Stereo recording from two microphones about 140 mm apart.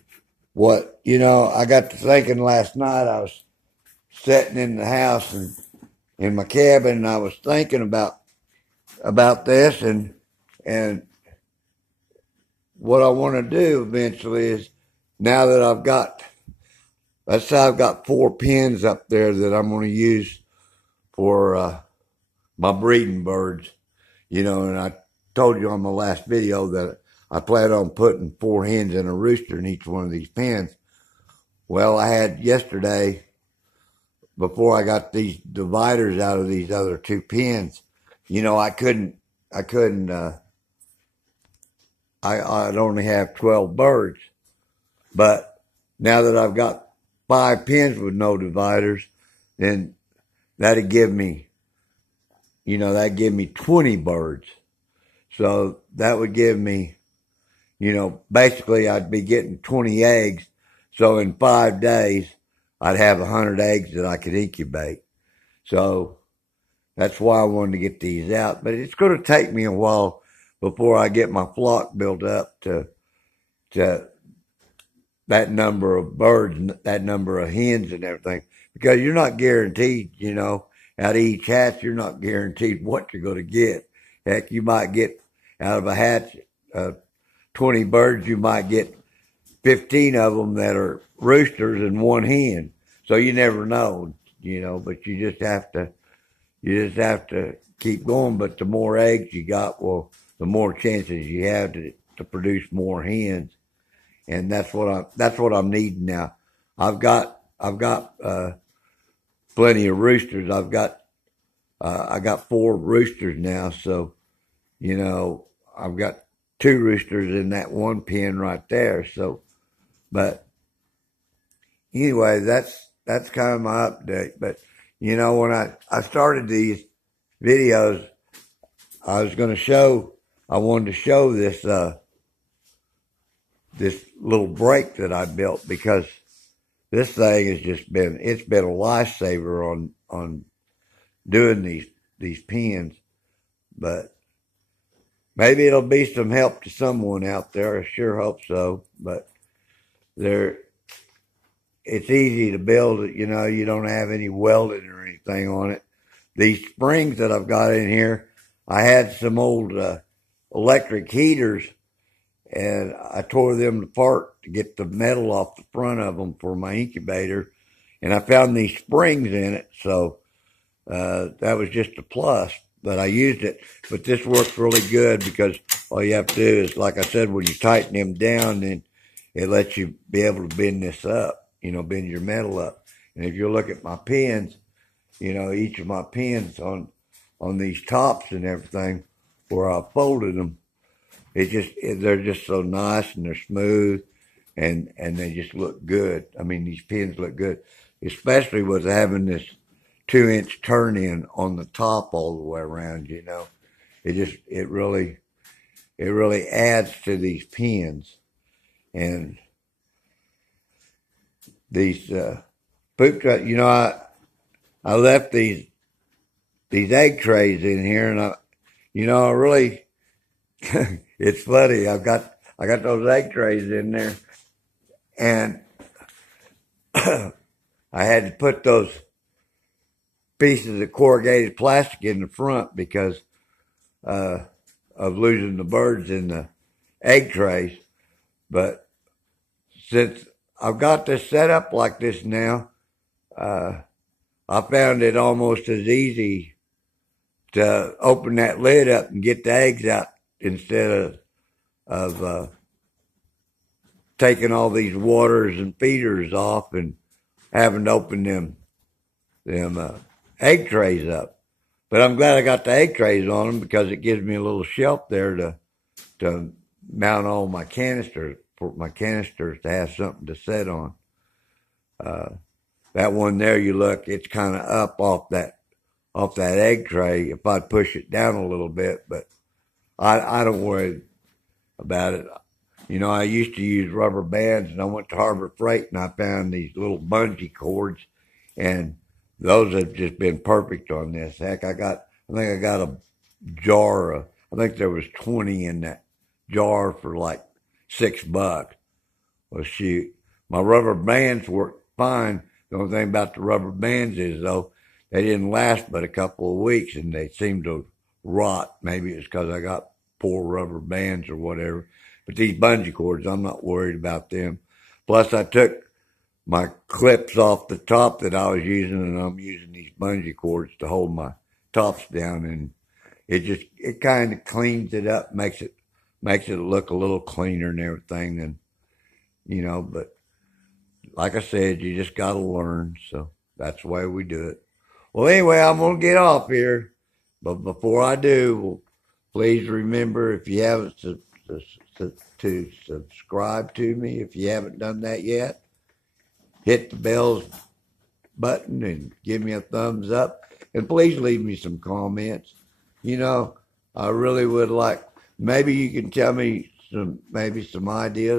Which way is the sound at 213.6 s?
5° left (ahead or behind).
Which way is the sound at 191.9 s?
5° left (ahead or behind).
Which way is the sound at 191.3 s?
15° left (ahead or behind).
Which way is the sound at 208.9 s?
20° left (ahead or behind).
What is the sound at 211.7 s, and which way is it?
Speech, 25° left (ahead or behind).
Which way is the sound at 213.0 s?
20° left (ahead or behind).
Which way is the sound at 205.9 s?
10° left (ahead or behind).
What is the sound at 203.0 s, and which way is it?
Speech, 20° left (ahead or behind).